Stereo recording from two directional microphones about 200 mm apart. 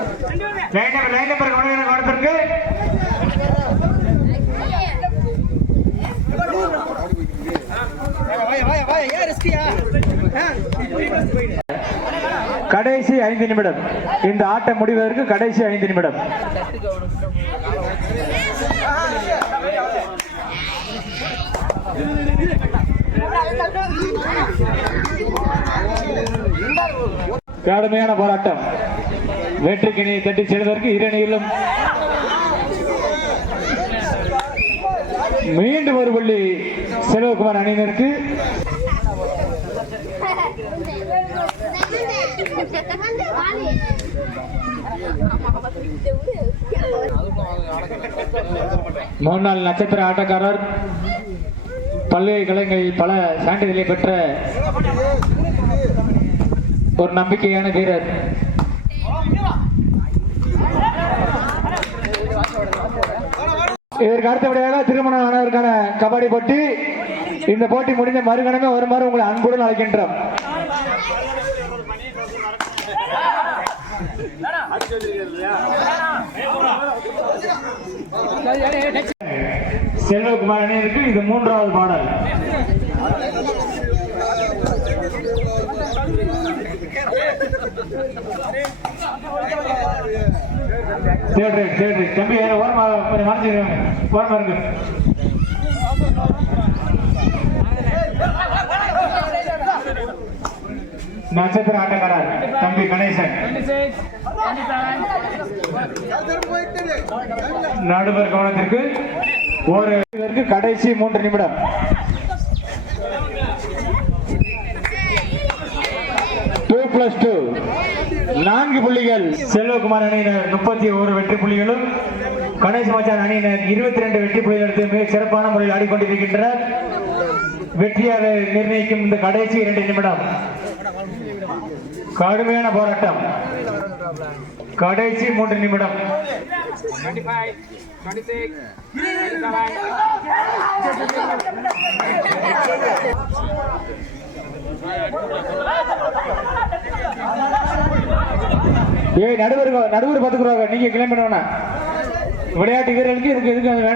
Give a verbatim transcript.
Line number line number கவனம் கவனத்திற்கு கடைசி ஐந்து நிமிடம். இந்த ஆட்டம் முடிவதற்கு கடைசி ஐந்து நிமிடம். கடுமையான போராட்டம். வெற்றிக்கிணி தட்டி செல்வதற்கு இரணியிலும் மீண்டும் ஒரு புள்ளி செல்வகுமார் அணியினருக்கு. முன்னாள் நட்சத்திர ஆட்டக்காரர், பல்கலைக்கழகங்களில் பல சான்றிதழை பெற்ற ஒரு நம்பிக்கையான வீரர். இதற்கு அடுத்தபடியாக திருமணம் ஆனதற்கான கபடி போட்டி. இந்த போட்டி முடிந்த மறுகணமே வருமாறு உங்களை அன்புடன் அழைக்கின்றோம். செல்வகுமார் அணியிற்கு இது மூன்றாவது பாடல். தம்பி ஓரமா ஓரமா இருக்கு. நட்சத்திர ஆட்டக்காரர் தம்பி கணேசன், நடுவர் கவனத்திற்கு. ஒரு கடைசி மூன்று நிமிடம். டூ பிளஸ் டூ நான்கு புள்ளிகள். செல்வகுமார் அணியினர் முப்பத்தி ஒரு வெற்றி புள்ளிகளும், கணேச மச்சான் அணியினர் இருபத்தி ரெண்டு வெற்றி புள்ளிகள் எடுத்து மிக சிறப்பான முறையில் ஆடிக்கொண்டிருக்கின்றனர். வெற்றியாளர் நிர்ணயிக்கும் இந்த கடைசி இரண்டு நிமிடம். கடுமையான போராட்டம். கடைசி மூன்று நிமிடம். ஏய் நடுவர் நடுவர் பாத்துக்குறாங்க. நீங்க கிளம்பிடுவாங்க. விளையாட்டு வீரர்களுக்கு இதுக்கு எதுக்கு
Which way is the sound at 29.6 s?
10° right (ahead or behind).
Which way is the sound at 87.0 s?
50° right (ahead or behind).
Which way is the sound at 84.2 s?
55° right (ahead or behind).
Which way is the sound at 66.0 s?
10° right (ahead or behind).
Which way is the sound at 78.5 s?
55° right (ahead or behind).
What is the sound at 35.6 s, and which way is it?
Speech, 15° right (ahead or behind).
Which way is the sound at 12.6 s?
10° right (ahead or behind).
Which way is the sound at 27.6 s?
15° right (ahead or behind).